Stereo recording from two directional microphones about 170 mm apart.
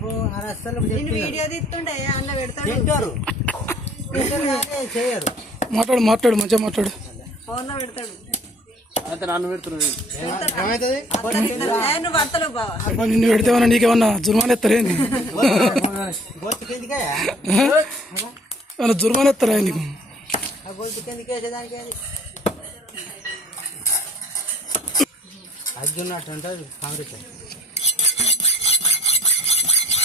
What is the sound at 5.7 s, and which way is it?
A man's voice, centre (ahead or behind).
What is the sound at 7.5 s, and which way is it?
Speech, 35° left (ahead or behind).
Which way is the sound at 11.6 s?
15° left (ahead or behind).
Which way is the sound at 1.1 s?
40° left (ahead or behind).